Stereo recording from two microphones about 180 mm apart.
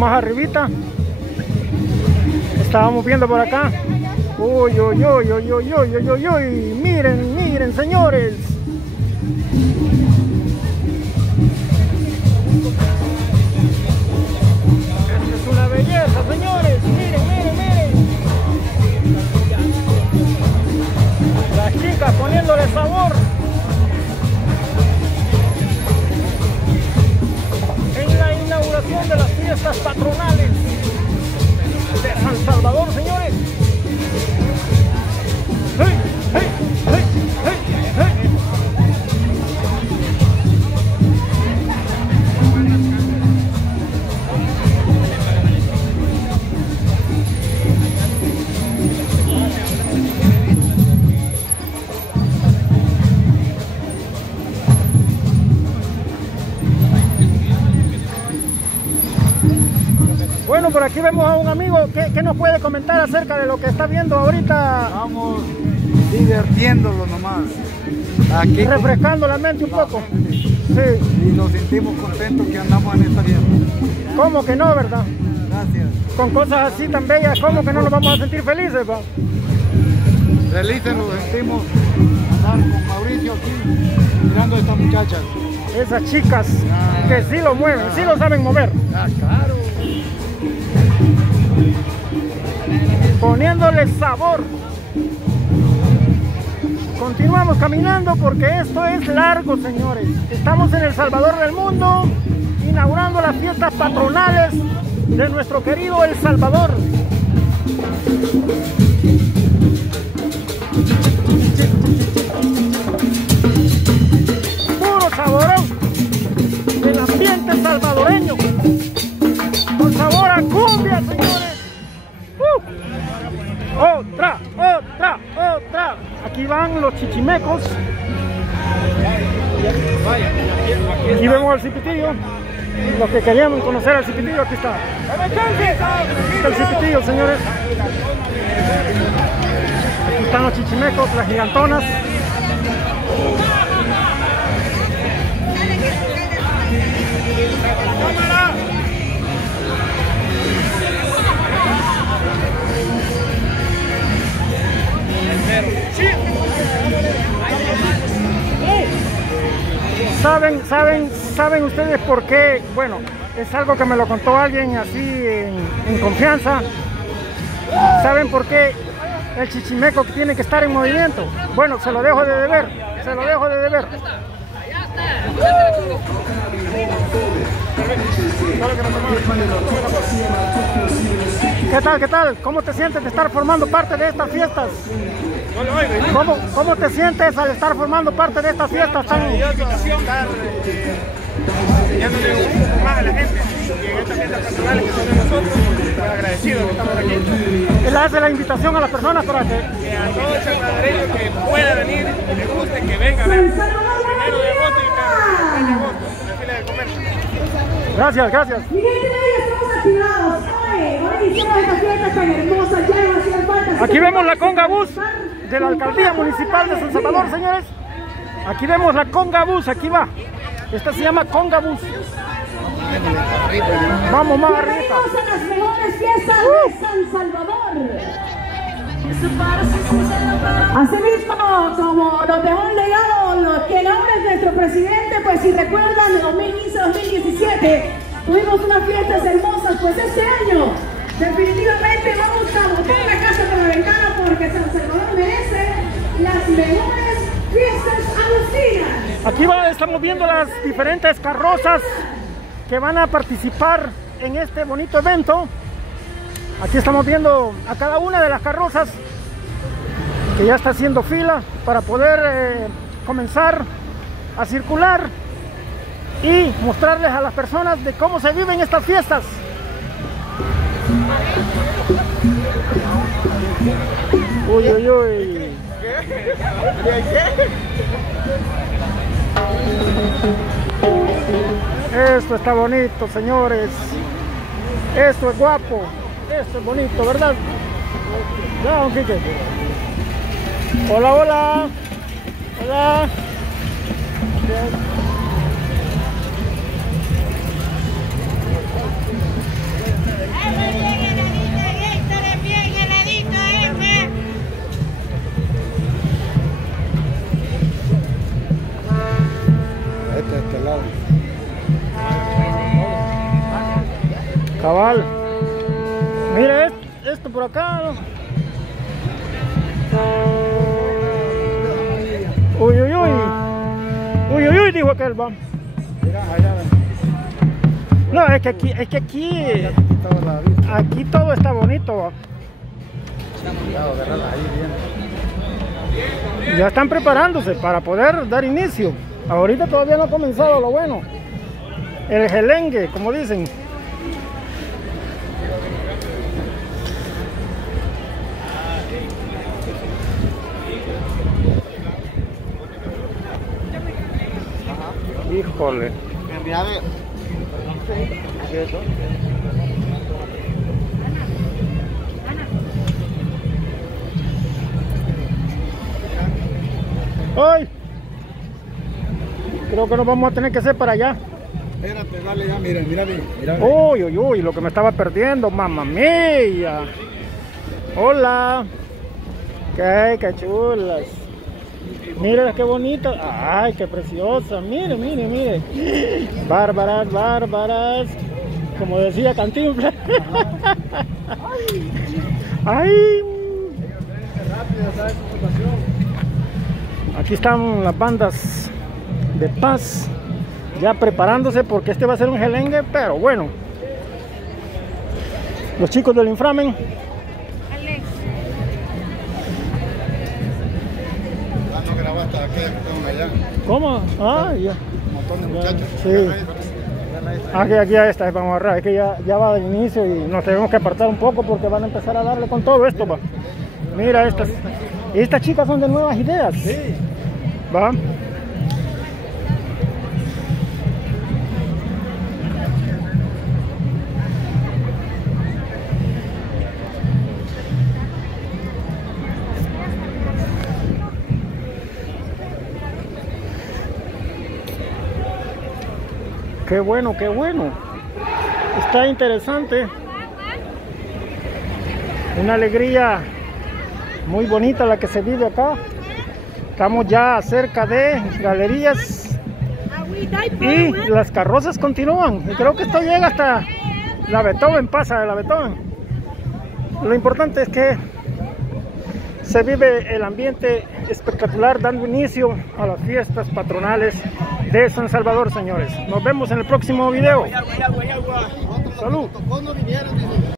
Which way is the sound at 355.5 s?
10° right (ahead or behind).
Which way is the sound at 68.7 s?
20° right (ahead or behind).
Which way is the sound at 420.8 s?
15° left (ahead or behind).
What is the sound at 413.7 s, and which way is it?
Speech, 35° right (ahead or behind).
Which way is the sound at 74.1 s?
25° right (ahead or behind).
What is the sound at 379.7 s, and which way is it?
Speech, 20° right (ahead or behind).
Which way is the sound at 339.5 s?
20° left (ahead or behind).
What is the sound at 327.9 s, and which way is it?
Speech, 5° right (ahead or behind).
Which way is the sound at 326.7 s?
Centre (ahead or behind).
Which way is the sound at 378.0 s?
15° right (ahead or behind).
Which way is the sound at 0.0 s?
10° right (ahead or behind).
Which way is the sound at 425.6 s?
25° left (ahead or behind).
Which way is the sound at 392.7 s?
20° right (ahead or behind).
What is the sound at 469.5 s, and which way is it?
Speech, 5° right (ahead or behind).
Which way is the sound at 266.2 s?
25° right (ahead or behind).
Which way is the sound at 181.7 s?
15° right (ahead or behind).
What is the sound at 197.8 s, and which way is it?
Speech, 10° right (ahead or behind).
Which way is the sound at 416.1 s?
30° right (ahead or behind).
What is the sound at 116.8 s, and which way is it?
Speech, 25° right (ahead or behind).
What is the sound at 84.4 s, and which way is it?
Speech, 35° left (ahead or behind).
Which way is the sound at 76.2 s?
30° right (ahead or behind).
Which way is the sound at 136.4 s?
5° right (ahead or behind).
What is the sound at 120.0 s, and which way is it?
Music, 20° right (ahead or behind).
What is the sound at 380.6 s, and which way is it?
Speech, 25° right (ahead or behind).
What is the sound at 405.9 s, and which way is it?
Speech, 15° right (ahead or behind).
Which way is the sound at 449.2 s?
25° right (ahead or behind).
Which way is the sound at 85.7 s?
15° right (ahead or behind).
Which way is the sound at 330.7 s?
10° right (ahead or behind).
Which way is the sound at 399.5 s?
25° right (ahead or behind).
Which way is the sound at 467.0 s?
15° right (ahead or behind).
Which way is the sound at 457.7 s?
Centre (ahead or behind).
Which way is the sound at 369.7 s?
30° right (ahead or behind).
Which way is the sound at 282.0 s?
15° right (ahead or behind).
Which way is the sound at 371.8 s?
40° right (ahead or behind).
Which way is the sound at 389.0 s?
30° right (ahead or behind).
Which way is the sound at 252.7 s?
20° right (ahead or behind).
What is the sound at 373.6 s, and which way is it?
Speech, centre (ahead or behind).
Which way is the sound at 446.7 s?
20° right (ahead or behind).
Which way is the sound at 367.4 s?
25° right (ahead or behind).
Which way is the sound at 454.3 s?
Centre (ahead or behind).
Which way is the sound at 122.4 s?
10° right (ahead or behind).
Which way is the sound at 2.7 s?
10° right (ahead or behind).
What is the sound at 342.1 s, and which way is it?
Speech, centre (ahead or behind).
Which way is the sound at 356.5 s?
20° left (ahead or behind).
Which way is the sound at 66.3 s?
10° left (ahead or behind).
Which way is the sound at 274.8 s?
25° right (ahead or behind).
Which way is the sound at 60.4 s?
15° right (ahead or behind).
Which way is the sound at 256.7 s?
20° right (ahead or behind).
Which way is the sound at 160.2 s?
10° right (ahead or behind).